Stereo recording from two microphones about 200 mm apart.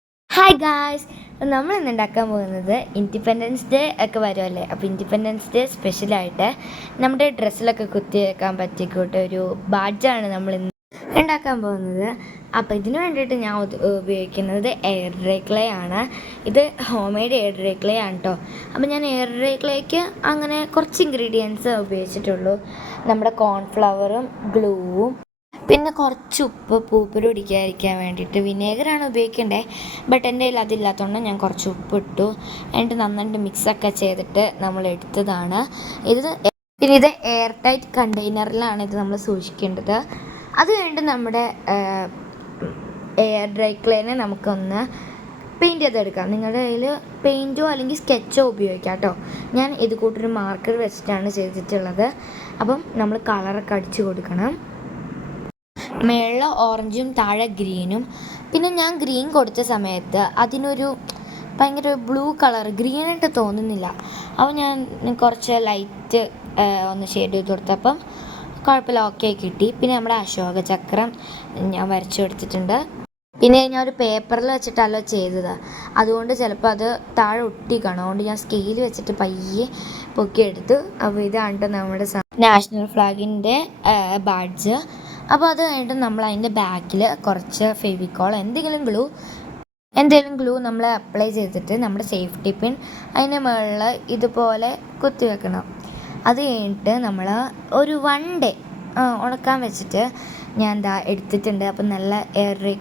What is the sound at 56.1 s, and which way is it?
A woman's voice, 30° left (ahead or behind).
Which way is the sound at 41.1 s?
15° left (ahead or behind).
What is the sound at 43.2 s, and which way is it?
A woman's voice, 15° left (ahead or behind).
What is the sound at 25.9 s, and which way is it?
A woman's voice, 35° left (ahead or behind).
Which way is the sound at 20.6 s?
10° left (ahead or behind).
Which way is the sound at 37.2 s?
15° left (ahead or behind).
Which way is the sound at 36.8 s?
Centre (ahead or behind).